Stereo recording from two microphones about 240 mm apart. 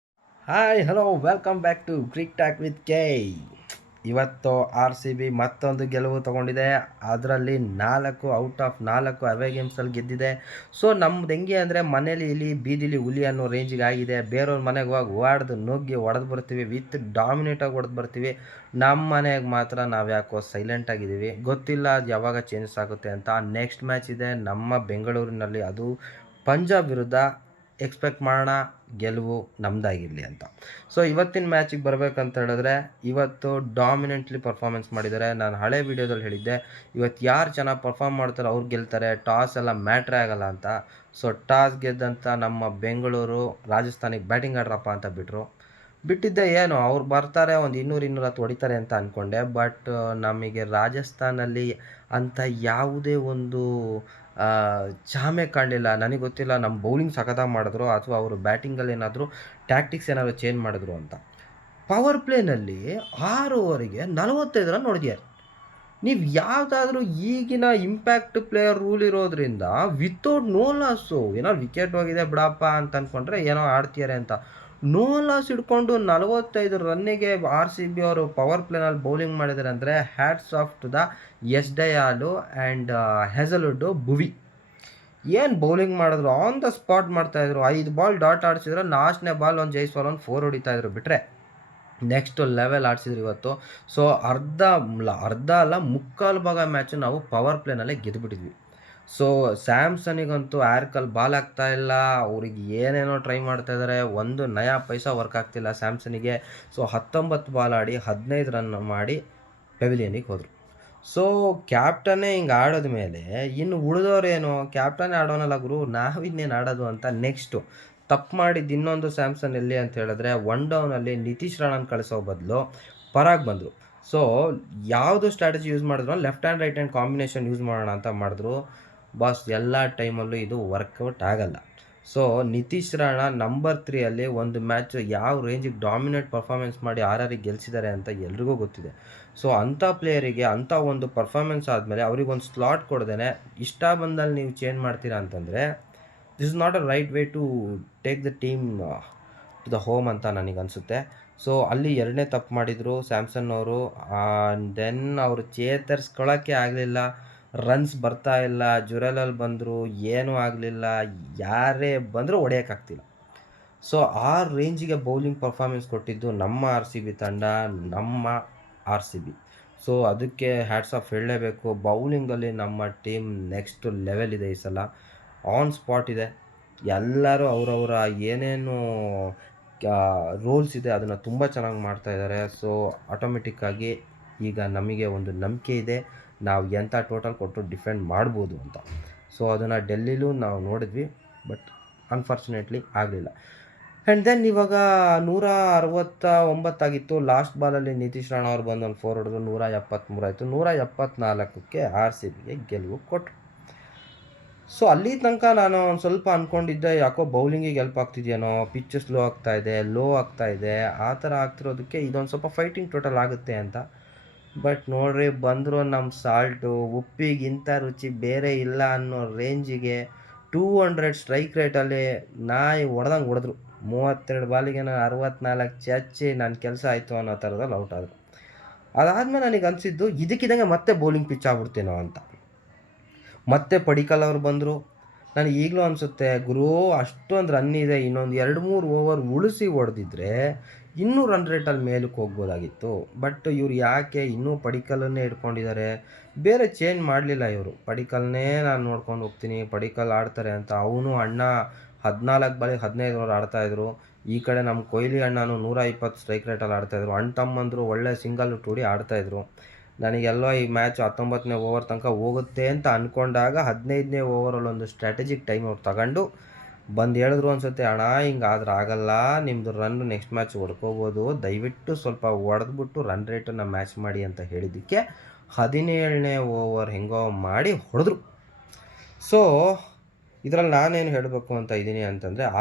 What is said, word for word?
Hi hello welcome back to ಕ್ರಿಕ್ talk with K. ಇವತ್ತು R C B ಮತ್ತೊಂದು ಗೆಲುವು ತೊಗೊಂಡಿದೆ. ಅದರಲ್ಲಿ ನಾಲ್ಕು ಔಟ್ ಆಫ್ ನಾಲ್ಕು ಅವೇ ಗೇಮ್ಸಲ್ಲಿ ಗೆದ್ದಿದೆ. ಸೊ ನಮ್ದು ಹೆಂಗೆ ಅಂದರೆ ಮನೇಲಿ ಇಲ್ಲಿ ಬೀದಿಲಿ ಹುಲಿ ಅನ್ನೋ ರೇಂಜಿಗೆ ಆಗಿದೆ. ಬೇರೆಯವ್ರ ಮನೆಗೆ ಹೋಗಿ ಓಡ್ದು ನುಗ್ಗಿ ಹೊಡೆದು ಬರ್ತೀವಿ, ವಿತ್ ಡಾಮಿನೇಟಾಗಿ ಹೊಡೆದು ಬರ್ತೀವಿ. ನಮ್ಮ ಮನೆಗೆ ಮಾತ್ರ ನಾವು ಯಾಕೋ ಸೈಲೆಂಟಾಗಿದ್ದೀವಿ. ಗೊತ್ತಿಲ್ಲ ಅದು ಯಾವಾಗ ಚೇಂಜಸ್ ಆಗುತ್ತೆ ಅಂತ. ನೆಕ್ಸ್ಟ್ ಮ್ಯಾಚ್ ಇದೆ ನಮ್ಮ ಬೆಂಗಳೂರಿನಲ್ಲಿ, ಅದು ಪಂಜಾಬ್ ವಿರುದ್ಧ. ಎಕ್ಸ್ಪೆಕ್ಟ್ ಮಾಡೋಣ ಗೆಲುವು ನಮ್ಮದಾಗಿರಲಿ ಅಂತ. ಸೊ ಇವತ್ತಿನ ಮ್ಯಾಚಿಗೆ ಬರಬೇಕಂತ ಹೇಳಿದ್ರೆ ಇವತ್ತು ಡಾಮಿನೆಂಟ್ಲಿ ಪರ್ಫಾರ್ಮೆನ್ಸ್ ಮಾಡಿದ್ದಾರೆ. ನಾನು ಹಳೆ ವೀಡಿಯೋದಲ್ಲಿ ಹೇಳಿದ್ದೆ ಇವತ್ತು ಯಾರು ಚೆನ್ನಾಗಿ ಪರ್ಫಾರ್ಮ್ ಮಾಡ್ತಾರೆ ಅವ್ರು ಗೆಲ್ತಾರೆ, ಟಾಸ್ ಎಲ್ಲ ಮ್ಯಾಟ್ರೇ ಆಗಲ್ಲ ಅಂತ. ಸೊ ಟಾಸ್ ಗೆದ್ದಂಥ ನಮ್ಮ ಬೆಂಗಳೂರು ರಾಜಸ್ಥಾನಿಗೆ ಬ್ಯಾಟಿಂಗ್ ಆಡ್ರಪ್ಪ ಅಂತ ಬಿಟ್ಟರು. ಬಿಟ್ಟಿದ್ದೆ ಏನು ಅವ್ರು ಬರ್ತಾರೆ ಒಂದು ಇನ್ನೂರು ಇನ್ನೂರ ಹತ್ತು ಹೊಡಿತಾರೆ ಅಂತ ಅಂದ್ಕೊಂಡೆ. ಬಟ್ ನಮಗೆ ರಾಜಸ್ಥಾನಲ್ಲಿ ಅಂಥ ಯಾವುದೇ ಒಂದು ಚಾಮೆ ಕಾಣಲಿಲ್ಲ. ನನಗೆ ಗೊತ್ತಿಲ್ಲ ನಮ್ಮ ಬೌಲಿಂಗ್ ಸಖತ್ತಾಗಿ ಮಾಡಿದ್ರು ಅಥವಾ ಅವರು ಬ್ಯಾಟಿಂಗಲ್ಲಿ ಏನಾದರೂ ಟ್ಯಾಕ್ಟಿಕ್ಸ್ ಏನಾದರೂ ಚೇಂಜ್ ಮಾಡಿದ್ರು ಅಂತ. ಪವರ್ ಪ್ಲೇನಲ್ಲಿ ಆರು ಓವರಿಗೆ ನಲವತ್ತೈದು ರನ್ ಹೊಡೆದಿದ್ದಾರೆ. ನೀವು ಯಾವುದಾದ್ರೂ ಈಗಿನ ಇಂಪ್ಯಾಕ್ಟ್ ಪ್ಲೇಯರ್ ರೂಲ್ ಇರೋದ್ರಿಂದ ವಿತೌಟ್ ನೋ ಲಾಸು, ಏನೋ ವಿಕೆಟ್ ಹೋಗಿದೆ ಬಿಡಪ್ಪ ಅಂತ ಅಂದ್ಕೊಂಡ್ರೆ ಏನೋ ಆಡ್ತಿದ್ದಾರೆ ಅಂತ, ನೋ ಲಾಸ್ ಹಿಡ್ಕೊಂಡು ನಲವತ್ತೈದು ರನ್ನಿಗೆ ಆರ್ ಸಿ ಬಿ ಅವರು ಪವರ್ ಪ್ಲೇನಲ್ಲಿ ಬೌಲಿಂಗ್ ಮಾಡಿದ್ದಾರೆ ಅಂದರೆ hats off to the S ಡಯಾಲು and ಹೆಸಲ್ವುಡ್ಡು ಭುವಿ. ಏನು ಬೌಲಿಂಗ್ ಮಾಡಿದ್ರು, ಆನ್ ದ ಸ್ಪಾಟ್ ಮಾಡ್ತಾಯಿದ್ರು. ಐದು ಬಾಲ್ ಡಾಟ್ ಆಡಿಸಿದ್ರು, ಲಾಸ್ಟ್ನೇ ಬಾಲ್ ಒಂದು ಜೈಸ್ವಾಲ್ ಒಂದು ಫೋರ್ ಹೊಡಿತಾಯಿದ್ರು. ಬಿಟ್ಟರೆ ನೆಕ್ಸ್ಟ್ ಲೆವೆಲ್ ಆಡಿಸಿದ್ರು ಇವತ್ತು. ಸೊ ಅರ್ಧ ಅರ್ಧ ಅಲ್ಲ ಮುಕ್ಕಾಲು ಭಾಗ ಮ್ಯಾಚು ನಾವು ಪವರ್ ಪ್ಲೇನಲ್ಲೇ ಗೆದ್ದುಬಿಟ್ಟಿದ್ವಿ. ಸೊ ಸ್ಯಾಮ್ಸನಿಗಂತೂ ಆ್ಯರ್ಕಲ್ ಬಾಲ್ ಆಗ್ತಾ ಇಲ್ಲ, ಅವ್ರಿಗೆ ಏನೇನೋ ಟ್ರೈ ಮಾಡ್ತಾ ಇದ್ದಾರೆ, ಒಂದು ನಯಾ ಪೈಸಾ ವರ್ಕ್ ಆಗ್ತಿಲ್ಲ ಸ್ಯಾಮ್ಸನಿಗೆ. ಸೊ ಹತ್ತೊಂಬತ್ತು ಬಾಲ್ ಆಡಿ ಹದಿನೈದು ರನ್ ಮಾಡಿ ಪೆವಿಲಿಯನಿಗೆ ಹೋದರು. ಸೊ ಕ್ಯಾಪ್ಟನ್ನೇ ಹಿಂಗೆ ಆಡೋದ ಮೇಲೆ ಇನ್ನು ಉಳಿದವ್ರೇನು, ಕ್ಯಾಪ್ಟನ್ನೇ ಆಡೋನಲ್ಲ ಗುರು, ನಾವಿನ್ನೇನು ಆಡೋದು ಅಂತ. ನೆಕ್ಸ್ಟು ತಪ್ಪು ಮಾಡಿದ್ದು ಇನ್ನೊಂದು ಸ್ಯಾಮ್ಸನ್ ಎಲ್ಲಿ ಅಂತ ಹೇಳಿದ್ರೆ ಒನ್ ಡೌನಲ್ಲಿ ನಿತೀಶ್ ರಾಣನ್ ಕಳಿಸೋ ಬದಲು ಪರಾಗ್ ಬಂದರು. ಸೊ ಯಾವುದು ಸ್ಟ್ರಾಟಜಿ ಯೂಸ್ ಮಾಡಿದ್ರು, left hand right hand combination use ಮಾಡೋಣ ಅಂತ ಮಾಡಿದ್ರು. ಬಾಸ್ ಎಲ್ಲ ಟೈಮಲ್ಲೂ ಇದು ವರ್ಕೌಟ್ ಆಗಲ್ಲ. ಸೊ ನಿತೀಶ್ ರಾಣಾ ನಂಬರ್ ತ್ರೀಯಲ್ಲಿ ಒಂದು ಮ್ಯಾಚ್ ಯಾವ ರೇಂಜಿಗೆ ಡಾಮಿನೇಟ್ ಪರ್ಫಾರ್ಮೆನ್ಸ್ ಮಾಡಿ ಆರಾರಿಗೆ ಗೆಲ್ಲಿಸಿದ್ದಾರೆ ಅಂತ ಎಲ್ರಿಗೂ ಗೊತ್ತಿದೆ. ಸೊ ಅಂಥ ಪ್ಲೇಯರಿಗೆ ಅಂಥ ಒಂದು ಪರ್ಫಾರ್ಮೆನ್ಸ್ ಆದಮೇಲೆ ಅವ್ರಿಗೊಂದು ಸ್ಲಾಟ್ ಕೊಡ್ದೇನೆ ಇಷ್ಟ ಬಂದಲ್ಲಿ ನೀವು ಚೇಂಜ್ ಮಾಡ್ತೀರಾ ಅಂತಂದರೆ this is not a right way to take the team to the home ಅಂತ ನನಗನ್ಸುತ್ತೆ. ಸೊ ಅಲ್ಲಿ ಎರಡನೇ ತಪ್ಪು ಮಾಡಿದರು ಸ್ಯಾಮ್ಸನ್ ಅವರು. ದೆನ್ ಅವರು ಚೇತರಿಸ್ಕೊಳ್ಳೋಕ್ಕೆ ಆಗಲಿಲ್ಲ, ರನ್ಸ್ ಬರ್ತಾ ಇಲ್ಲ, ಜುರೆಲಲ್ಲಿ ಬಂದರು ಏನೂ ಆಗಲಿಲ್ಲ, ಯಾರೇ ಬಂದರೂ ಹೊಡೆಯೋಕ್ಕಾಗ್ತಿಲ್ಲ. ಸೊ ಆ ರೇಂಜಿಗೆ ಬೌಲಿಂಗ್ ಪರ್ಫಾರ್ಮೆನ್ಸ್ ಕೊಟ್ಟಿದ್ದು ನಮ್ಮ ಆರ್ ಸಿ ಬಿ ತಂಡ, ನಮ್ಮ ಆರ್ ಸಿ ಬಿ. ಸೊ ಅದಕ್ಕೆ ಹ್ಯಾಟ್ಸ್ ಆಫ್ ಹೇಳಲೇಬೇಕು. ಬೌಲಿಂಗಲ್ಲಿ ನಮ್ಮ ಟೀಮ್ ನೆಕ್ಸ್ಟ್ ಲೆವೆಲ್ ಇದೆ ಈ ಸಲ, ಆನ್ ಸ್ಪಾಟ್ ಇದೆ. ಎಲ್ಲರೂ ಅವರವರ ಏನೇನು ರೋಲ್ಸ್ ಇದೆ ಅದನ್ನು ತುಂಬ ಚೆನ್ನಾಗಿ ಮಾಡ್ತಾಯಿದ್ದಾರೆ. ಸೊ ಆಟೋಮೆಟಿಕ್ಕಾಗಿ ಈಗ ನಮಗೆ ಒಂದು ನಂಬಿಕೆ ಇದೆ, ನಾವು ಎಂಥ ಟೋಟಲ್ ಕೊಟ್ಟು ಡಿಫೆಂಡ್ ಮಾಡ್ಬೋದು ಅಂತ. ಸೊ ಅದನ್ನು ಡೆಲ್ಲಿಲೂ ನಾವು ನೋಡಿದ್ವಿ, ಬಟ್ ಅನ್ಫಾರ್ಚುನೇಟ್ಲಿ ಆಗಲಿಲ್ಲ. ಆ್ಯಂಡ್ ದೆನ್ ಇವಾಗ ನೂರ ಅರವತ್ತ ಒಂಬತ್ತಾಗಿತ್ತು, ಲಾಸ್ಟ್ ಬಾಲಲ್ಲಿ ನಿತೀಶ್ ರಾಣಾ ಅವ್ರು ಬಂದು ಒಂದು ಫೋರ್ ಹೊಡೆದು ನೂರ ಎಪ್ಪತ್ತ್ಮೂರು ಆಯಿತು. ನೂರ ಎಪ್ಪತ್ತ್ನಾಲ್ಕಕ್ಕೆ ಆರ್ ಸಿ ಬಿಗೆ ಗೆಲುವು ಕೊಟ್ಟರು. ಸೊ ಅಲ್ಲಿ ತನಕ ನಾನು ಒಂದು ಸ್ವಲ್ಪ ಅಂದ್ಕೊಂಡಿದ್ದೆ ಯಾಕೋ ಬೌಲಿಂಗಿಗೆ ಹೆಲ್ಪ್ ಆಗ್ತಿದೆಯೇನೋ, ಪಿಚ್ ಸ್ಲೋ ಆಗ್ತಾಯಿದೆ, ಲೋ ಆಗ್ತಾಯಿದೆ, ಆ ಥರ ಆಗ್ತಿರೋದಕ್ಕೆ ಇದೊಂದು ಸ್ವಲ್ಪ ಫೈಟಿಂಗ್ ಟೋಟಲ್ ಆಗುತ್ತೆ ಅಂತ. ಬಟ್ ನೋಡ್ರಿ ಬಂದರು ನಮ್ಮ ಸಾಲ್ಟು, ಉಪ್ಪಿಗಿಂತ ರುಚಿ ಬೇರೆ ಇಲ್ಲ ಅನ್ನೋ ರೇಂಜಿಗೆ ಟೂ ಹಂಡ್ರೆಡ್ ಸ್ಟ್ರೈಕ್ ರೇಟಲ್ಲಿ ನಾಯಿ ಹೊಡೆದಂಗೆ ಹೊಡೆದ್ರು. ಮೂವತ್ತೆರಡು ಬಾಲಿಗೆ ನಾನು ಅರವತ್ನಾಲ್ಕು ಚಚ್ಚಿ ನನ್ನ ಕೆಲಸ ಆಯಿತು ಅನ್ನೋ ಥರದಲ್ಲಿ ಔಟ್ ಆದರು. ಅದಾದಮೇಲೆ ನನಗೆ ಅನಿಸಿದ್ದು ಇದಕ್ಕಿದಂಗೆ ಮತ್ತೆ ಬೌಲಿಂಗ್ ಪಿಚ್ ಆಗ್ಬಿಡ್ತೀನೋ ಅಂತ. ಮತ್ತೆ ಪಡಿಕಲ್ ಅವ್ರು ಬಂದರು. ನನಗೆ ಈಗಲೂ ಅನಿಸುತ್ತೆ ಗುರು ಅಷ್ಟೊಂದು ರನ್ ಇದೆ, ಇನ್ನೊಂದು ಎರಡು ಮೂರು ಓವರ್ ಉಳಿಸಿ ಹೊಡೆದಿದ್ರೆ ಇನ್ನೂ ರನ್ ರೇಟಲ್ಲಿ ಮೇಲಕ್ಕೆ ಹೋಗ್ಬೋದಾಗಿತ್ತು. ಬಟ್ ಇವ್ರು ಯಾಕೆ ಇನ್ನೂ ಪಡಿಕಲನ್ನೇ ಇಟ್ಕೊಂಡಿದ್ದಾರೆ, ಬೇರೆ ಚೇಂಜ್ ಮಾಡಲಿಲ್ಲ ಇವರು. ಪಡಿಕಲ್ನೇ ನಾನು ನೋಡ್ಕೊಂಡು ಹೋಗ್ತೀನಿ, ಪಡಿಕಲ್ ಆಡ್ತಾರೆ ಅಂತ. ಅವನು ಅಣ್ಣ ಹದಿನಾಲ್ಕು ಬಾಳಿಗೆ ಹದಿನೈದು ಓವರ್ ಆಡ್ತಾಯಿದ್ರು. ಈ ಕಡೆ ನಮ್ಮ ಕೊಹ್ಲಿ ಅಣ್ಣನೂ ನೂರ ಇಪ್ಪತ್ತು ಸ್ಟ್ರೈಕ್ ರೇಟಲ್ಲಿ ಆಡ್ತಾಯಿದ್ರು. ಅಣ್ಣ ತಮ್ಮಂದರು ಒಳ್ಳೆ ಸಿಂಗಲ್ ಟೂಡಿ ಆಡ್ತಾಯಿದ್ರು. ನನಗೆಲ್ಲ ಈ ಮ್ಯಾಚ್ ಹತ್ತೊಂಬತ್ತನೇ ಓವರ್ ತನಕ ಹೋಗುತ್ತೆ ಅಂತ ಅಂದ್ಕೊಂಡಾಗ ಹದಿನೈದನೇ ಓವರಲ್ಲಿ ಒಂದು ಸ್ಟ್ರಾಟಜಿಕ್ ಟೈಮ್ ಅವ್ರು ತಗೊಂಡು ಬಂದು ಹೇಳಿದ್ರು ಅನಿಸುತ್ತೆ, ಅಣ್ಣ ಹಿಂಗಾದ್ರೆ ಆಗಲ್ಲ, ನಿಮ್ಮದು ರನ್ ನೆಕ್ಸ್ಟ್ ಮ್ಯಾಚ್ ಹೊಡ್ಕೋಬೋದು, ದಯವಿಟ್ಟು ಸ್ವಲ್ಪ ಹೊಡೆದ್ಬಿಟ್ಟು ರನ್ ರೇಟನ್ನು ಮ್ಯಾಚ್ ಮಾಡಿ ಅಂತ ಹೇಳಿದ್ದಕ್ಕೆ ಹದಿನೇಳನೇ ಓವರ್ ಹೆಂಗೋ ಮಾಡಿ ಹೊಡೆದ್ರು. ಸೊ ಇದರಲ್ಲಿ ನಾನೇನು ಹೇಳಬೇಕು ಅಂತ ಇದ್ದೀನಿ ಅಂತಂದರೆ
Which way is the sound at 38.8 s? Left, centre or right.
Left.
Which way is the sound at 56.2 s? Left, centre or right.
Left.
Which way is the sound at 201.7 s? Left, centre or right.
Left.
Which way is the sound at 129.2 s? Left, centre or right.
Centre.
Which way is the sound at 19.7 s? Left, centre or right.
Centre.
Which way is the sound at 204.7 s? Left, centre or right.
Left.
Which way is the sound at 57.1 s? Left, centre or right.
Centre.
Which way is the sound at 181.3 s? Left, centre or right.
Left.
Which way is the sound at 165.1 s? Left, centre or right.
Left.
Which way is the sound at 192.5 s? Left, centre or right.
Left.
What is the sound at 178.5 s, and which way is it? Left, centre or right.
Speech, left.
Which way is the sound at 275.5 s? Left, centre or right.
Centre.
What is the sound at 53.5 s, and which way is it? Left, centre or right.
Speech, centre.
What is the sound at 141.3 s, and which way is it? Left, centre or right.
Speech, centre.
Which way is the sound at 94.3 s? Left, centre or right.
Centre.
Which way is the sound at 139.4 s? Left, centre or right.
Centre.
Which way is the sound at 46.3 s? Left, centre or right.
Left.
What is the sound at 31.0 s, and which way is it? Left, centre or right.
Speech, left.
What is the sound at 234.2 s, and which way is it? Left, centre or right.
Speech, left.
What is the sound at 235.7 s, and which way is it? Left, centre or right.
Speech, left.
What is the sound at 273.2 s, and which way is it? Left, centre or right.
Speech, centre.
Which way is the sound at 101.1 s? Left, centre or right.
Centre.